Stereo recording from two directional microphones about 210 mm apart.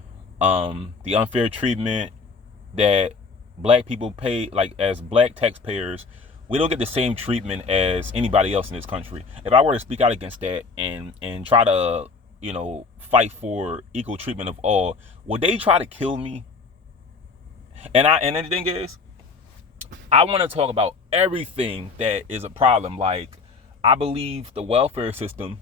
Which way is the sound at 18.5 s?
30° right (ahead or behind).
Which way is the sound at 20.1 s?
30° right (ahead or behind).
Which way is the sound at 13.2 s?
30° right (ahead or behind).